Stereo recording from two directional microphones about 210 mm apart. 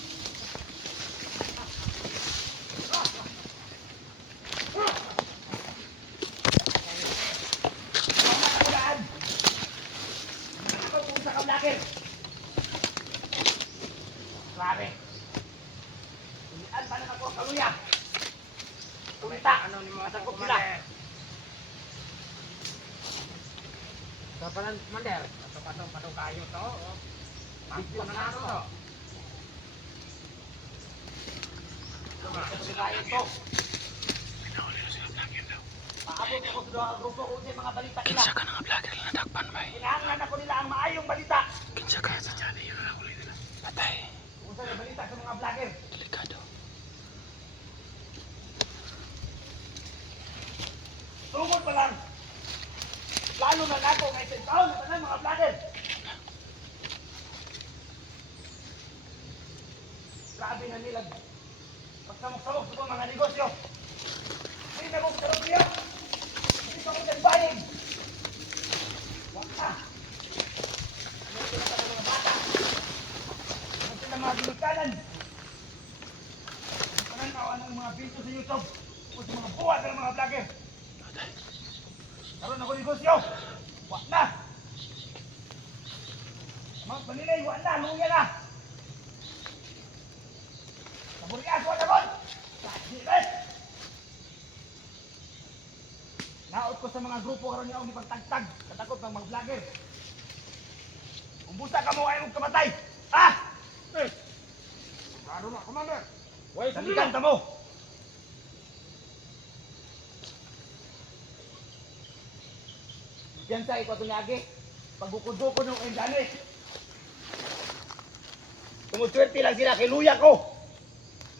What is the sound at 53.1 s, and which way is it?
Clip-clop, 25° right (ahead or behind).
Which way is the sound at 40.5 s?
5° right (ahead or behind).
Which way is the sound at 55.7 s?
35° right (ahead or behind).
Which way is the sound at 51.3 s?
30° right (ahead or behind).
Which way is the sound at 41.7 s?
10° left (ahead or behind).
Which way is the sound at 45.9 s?
20° left (ahead or behind).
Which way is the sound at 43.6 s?
10° left (ahead or behind).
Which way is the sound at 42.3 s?
60° left (ahead or behind).